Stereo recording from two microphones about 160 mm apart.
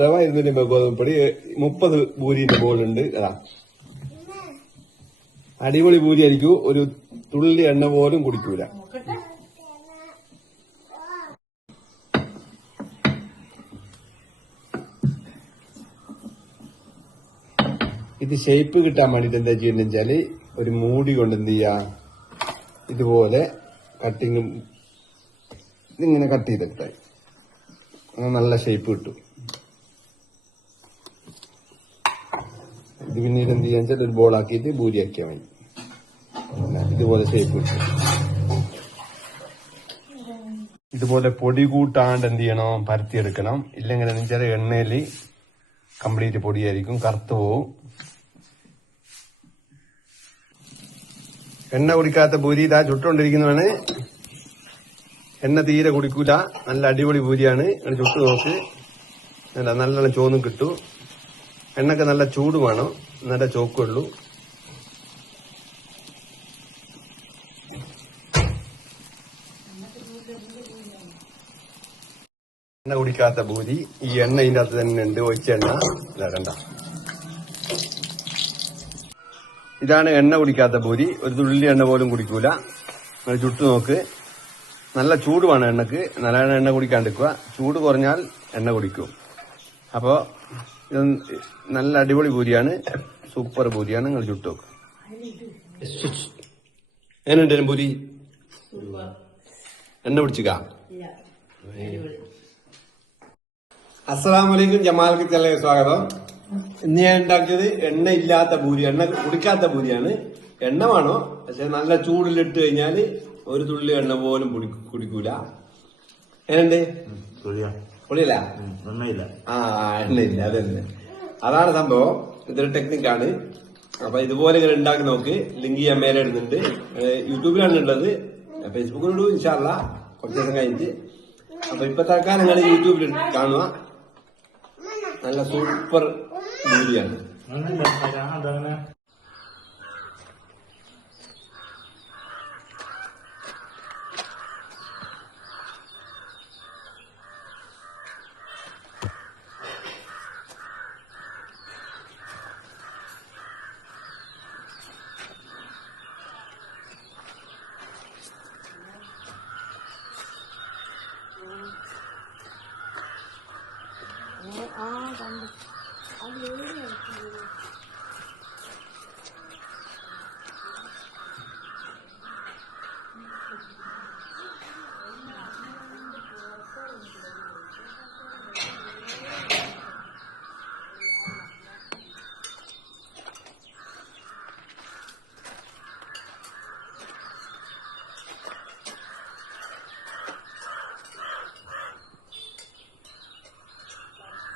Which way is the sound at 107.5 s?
15° left (ahead or behind).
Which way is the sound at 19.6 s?
65° left (ahead or behind).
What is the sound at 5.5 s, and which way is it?
A man's voice, 20° left (ahead or behind).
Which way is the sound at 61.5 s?
10° right (ahead or behind).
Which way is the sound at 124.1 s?
10° left (ahead or behind).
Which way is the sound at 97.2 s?
5° right (ahead or behind).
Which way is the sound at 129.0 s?
10° left (ahead or behind).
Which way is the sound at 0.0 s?
20° left (ahead or behind).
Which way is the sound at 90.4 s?
15° left (ahead or behind).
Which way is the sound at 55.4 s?
Centre (ahead or behind).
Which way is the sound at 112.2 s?
15° left (ahead or behind).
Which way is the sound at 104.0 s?
15° left (ahead or behind).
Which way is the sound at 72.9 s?
10° right (ahead or behind).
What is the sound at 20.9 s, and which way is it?
A man's voice, 25° left (ahead or behind).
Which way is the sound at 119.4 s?
10° left (ahead or behind).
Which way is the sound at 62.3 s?
Centre (ahead or behind).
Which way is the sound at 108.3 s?
15° left (ahead or behind).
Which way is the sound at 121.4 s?
15° left (ahead or behind).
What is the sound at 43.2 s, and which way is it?
A man's voice, centre (ahead or behind).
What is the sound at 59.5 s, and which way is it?
A man's voice, 10° right (ahead or behind).